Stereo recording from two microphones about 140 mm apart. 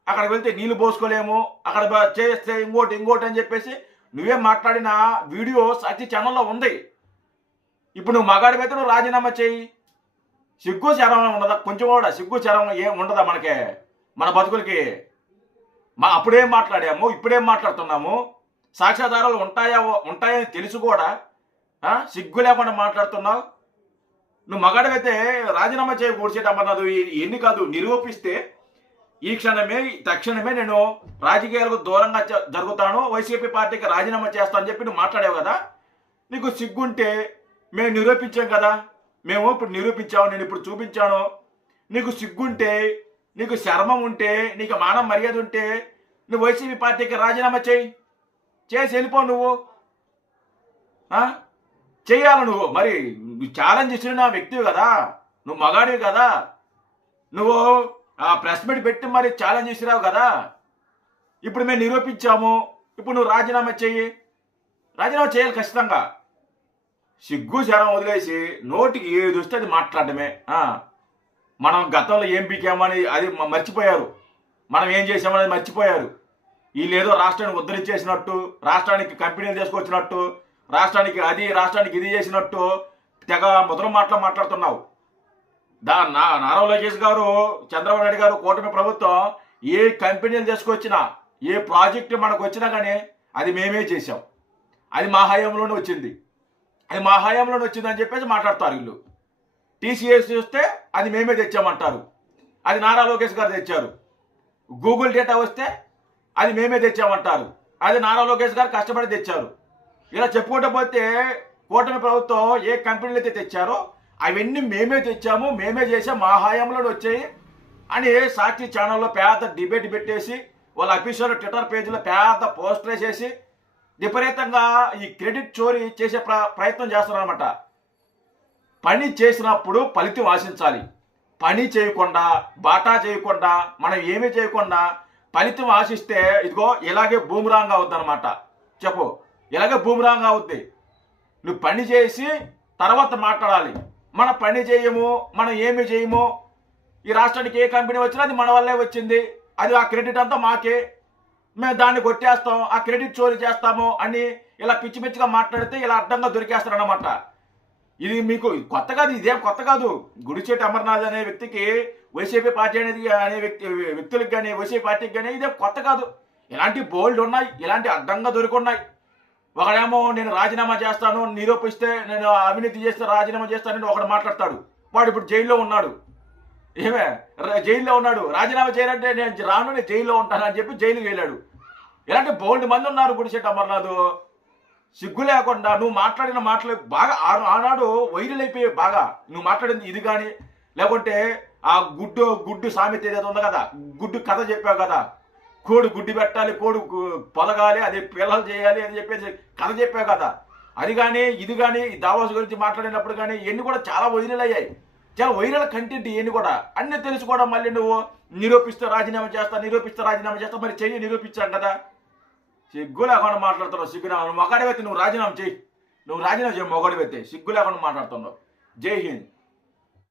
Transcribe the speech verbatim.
అక్కడికి వెళ్తే నీళ్ళు పోసుకోలేము, అక్కడ చేస్తే ఇంకోటి ఇంకోటి అని చెప్పేసి నువ్వే మాట్లాడిన వీడియో సాక్షి ఛానల్లో ఉంది. ఇప్పుడు నువ్వు మగాడిపైతే నువ్వు రాజీనామా చేయి. సిగ్గు శరం ఉండదా? కొంచెం కూడా సిగ్గు శరం ఏం ఉండదా మనకే, మన బతుకులకి? మా అప్పుడేం మాట్లాడాము, ఇప్పుడేం మాట్లాడుతున్నాము? సాక్ష్యాధారాలు ఉంటాయా ఉంటాయని తెలుసు కూడా సిగ్గు లేకుండా మాట్లాడుతున్నావు. నువ్వు మగాడివైతే రాజీనామా చేయకూడచేటమ్మన్నది ఎన్ని కాదు నిరూపిస్తే ఈ క్షణమే తక్షణమే నేను రాజకీయాలకు దూరంగా జరుగుతాను, వైసీపీ పార్టీకి రాజీనామా చేస్తానని చెప్పి నువ్వు మాట్లాడావు కదా. నీకు సిగ్గుంటే మేము నిరూపించాం కదా, మేము ఇప్పుడు నిరూపించాము, నేను ఇప్పుడు చూపించాను. నీకు సిగ్గుంటే, నీకు శర్మం ఉంటే, నీకు మానం మర్యాద ఉంటే నువ్వు వైసీపీ పార్టీకి రాజీనామా చేయి, చేసి వెళ్ళిపో. నువ్వు చెయ్యాలి, నువ్వు మరి ఛాలెంజ్ ఇచ్చిన వ్యక్తివి కదా, నువ్వు మగాడివి కదా, నువ్వు ఆ ప్రెస్ మీట్ పెట్టి మరి ఛాలెంజ్ ఇచ్చిరావు కదా. ఇప్పుడు మేము నిరూపించాము, ఇప్పుడు నువ్వు రాజీనామా చెయ్యి. రాజీనామా చేయాలి ఖచ్చితంగా. సిగ్గు శరం వదిలేసి నోటికి ఏది వస్తే అది మాట్లాడటమే. మనం గతంలో ఏం పీకామని అది మర్చిపోయారు, మనం ఏం చేసామనేది మర్చిపోయారు. వీళ్ళు ఏదో రాష్ట్రానికి ఉద్ధరించేసినట్టు, రాష్ట్రానికి కంపెనీలు తీసుకొచ్చినట్టు, రాష్ట్రానికి అది రాష్ట్రానికి ఇది చేసినట్టు తెగ మొదలు మాటలు మాట్లాడుతున్నావు. దా నా నారా లోకేష్ గారు, చంద్రబాబు నాయుడు గారు, కూటమి ప్రభుత్వం ఏ కంపెనీలు తీసుకొచ్చినా, ఏ ప్రాజెక్టు మనకు వచ్చినా కానీ అది మేమే చేసాం, అది మా హయాంలోనే వచ్చింది, అది మా హయాంలోనే వచ్చిందని చెప్పేసి మాట్లాడతారు వీళ్ళు. టీసీఎస్ చూస్తే అది మేమే తెచ్చామంటారు, అది నారా లోకేష్ గారు తెచ్చారు. గూగుల్ డేటా వస్తే అది మేమే తెచ్చామంటారు, అది నారా లోకేష్ గారు కష్టపడి తెచ్చారు. ఇలా చెప్పుకుంటూ పోతే కూటమి ప్రభుత్వం ఏ కంపెనీలు అయితే తెచ్చారో అవన్నీ మేమే తెచ్చాము, మేమే చేసాం, మా హయాంలో వచ్చాయి అని సాక్షి ఛానల్లో పెద్ద డిబేట్ పెట్టేసి వాళ్ళ అఫీషియల్ ట్విట్టర్ పేజీలో పెద్ద పోస్టర్ వేసేసి విపరీతంగా ఈ క్రెడిట్ చోరీ చేసే ప్ర ప్రయత్నం చేస్తున్నారన్నమాట. పని చేసినప్పుడు ఫలితం ఆశించాలి, పని చేయకుండా బాటా చేయకుండా మనం ఏమీ చేయకుండా ఫలితం ఆశిస్తే ఇదిగో ఇలాగే బూమరాంగ్ అవుద్ది అనమాట. చెప్పు, ఇలాగే బూమరాంగ్ అవుద్ది. నువ్వు పని చేసి తర్వాత మాట్లాడాలి. మన పని చేయము, మనం ఏమి చేయము, ఈ రాష్ట్రానికి ఏ కంపెనీ వచ్చినా అది మన వల్లే వచ్చింది, అది ఆ క్రెడిట్ అంతా మాకే, మేము దాన్ని కొట్టేస్తాం, ఆ క్రెడిట్ చోరీ చేస్తాము అని ఇలా పిచ్చి పిచ్చిగా మాట్లాడితే ఇలా అడ్డంగా దొరికేస్తారనమాట. ఇది మీకు కొత్త కాదు, ఇదేం కొత్త కాదు. గుడిచేటి అమర్నాథ్ అనే వ్యక్తికి, వైసీపీ పార్టీ అనేది అనే వ్యక్తి వ్యక్తులకు కానీ వైసీపీ పార్టీకి కానీ ఇదేం కొత్త కాదు. ఇలాంటి బోల్డ్ ఉన్నాయి, ఇలాంటి అడ్డంగా దొరికున్నాయి. ఒకడేమో నేను రాజీనామా చేస్తాను, నిరూపిస్తే నేను అవినీతి చేస్తే రాజీనామా చేస్తానని ఒకడు మాట్లాడతాడు. వాడు ఇప్పుడు జైల్లో ఉన్నాడు. ఏమే జైల్లో ఉన్నాడు, రాజీనామా చేయాలంటే నేను రాను, నేను జైల్లో ఉంటాను అని చెప్పి జైలుకి వెళ్ళాడు. ఇలాంటి బోల్డ్ మంది ఉన్నారు. గుడిచేటి అమర్నాథ్ సిగ్గు లేకుండా నువ్వు మాట్లాడిన మాటలు బాగా ఆనాడు వైరల్ అయిపోయాయి. బాగా నువ్వు మాట్లాడింది ఇది కానీ, లేకుంటే ఆ గుడ్డు గుడ్డు సామెత ఏదైతే ఉందో కదా, గుడ్డు కథ చెప్పావు కదా, కోడి గుడ్డి పెట్టాలి, కోడి పొలగాలి, అది పిల్లలు చేయాలి అని చెప్పేసి కథ చెప్పావు కదా, అది కానీ ఇది కానీ దావాస్ గురించి మాట్లాడినప్పుడు కానీ ఇవన్నీ కూడా చాలా వైరల్ అయ్యాయి. చాలా వైరల్ కంటెంట్ ఇవన్నీ కూడా అన్నీ తెలుసుకోవడం. మళ్ళీ నువ్వు నిరూపిస్తే రాజీనామా చేస్తా, నిరూపిస్తే రాజీనామా చేస్తా, మరి చెయ్యి నిరూపించాను కదా. సిగ్గు లేకుండా మాట్లాడుతున్నావు. సిగ్గు లేకుండా మొగాడివైతే నువ్వు రాజీనామా చెయ్యి, నువ్వు రాజీనామా చేయి, మొగాడివైతే సిగ్గు లేకుండా మాట్లాడుతున్నావు. జై హింద్.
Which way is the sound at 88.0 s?
Centre (ahead or behind).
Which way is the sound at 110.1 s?
Centre (ahead or behind).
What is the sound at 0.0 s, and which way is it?
Speech, centre (ahead or behind).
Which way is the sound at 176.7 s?
Centre (ahead or behind).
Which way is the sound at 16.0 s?
Centre (ahead or behind).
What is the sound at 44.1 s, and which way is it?
Speech, centre (ahead or behind).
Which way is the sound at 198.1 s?
Centre (ahead or behind).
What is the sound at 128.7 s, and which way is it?
Speech, centre (ahead or behind).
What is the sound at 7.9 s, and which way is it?
Speech, centre (ahead or behind).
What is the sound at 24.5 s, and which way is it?
Speech, centre (ahead or behind).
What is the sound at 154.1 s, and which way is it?
Speech, centre (ahead or behind).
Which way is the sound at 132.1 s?
Centre (ahead or behind).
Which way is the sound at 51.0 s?
Centre (ahead or behind).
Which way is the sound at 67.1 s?
Centre (ahead or behind).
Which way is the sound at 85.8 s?
Centre (ahead or behind).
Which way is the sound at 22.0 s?
Centre (ahead or behind).